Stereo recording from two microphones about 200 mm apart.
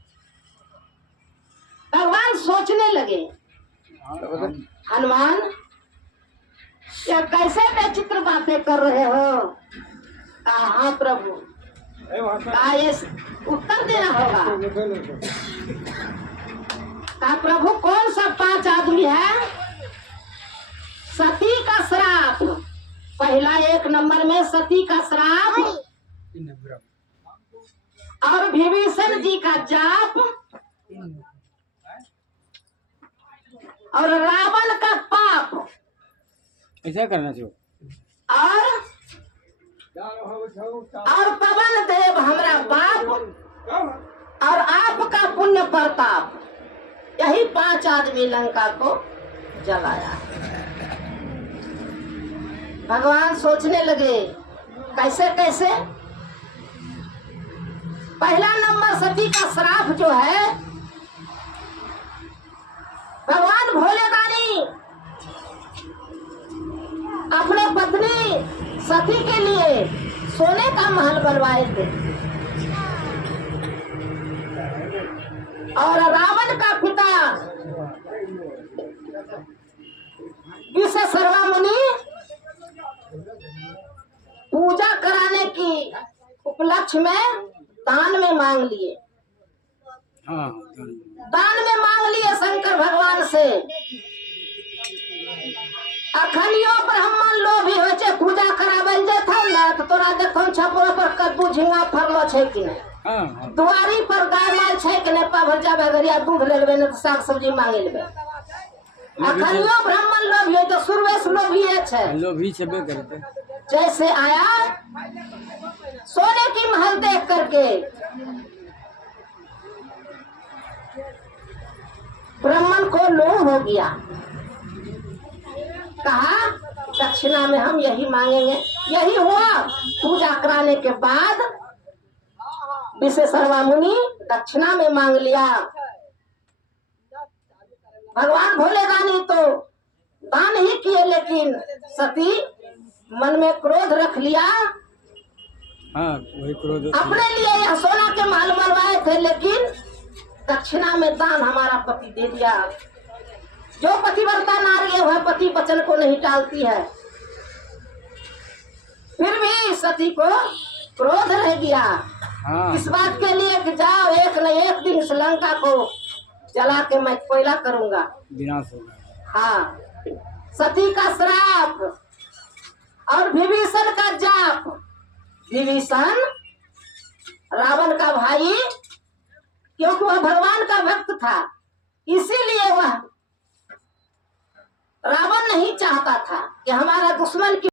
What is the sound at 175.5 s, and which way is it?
A woman's voice, 15° right (ahead or behind).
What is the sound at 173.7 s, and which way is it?
Speech, 20° left (ahead or behind).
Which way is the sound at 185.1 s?
25° left (ahead or behind).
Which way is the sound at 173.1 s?
15° right (ahead or behind).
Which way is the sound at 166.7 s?
20° left (ahead or behind).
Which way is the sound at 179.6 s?
55° right (ahead or behind).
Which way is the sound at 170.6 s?
20° left (ahead or behind).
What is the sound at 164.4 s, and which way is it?
A woman's voice, 20° left (ahead or behind).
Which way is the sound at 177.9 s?
20° left (ahead or behind).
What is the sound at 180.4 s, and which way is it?
Speech, 20° left (ahead or behind).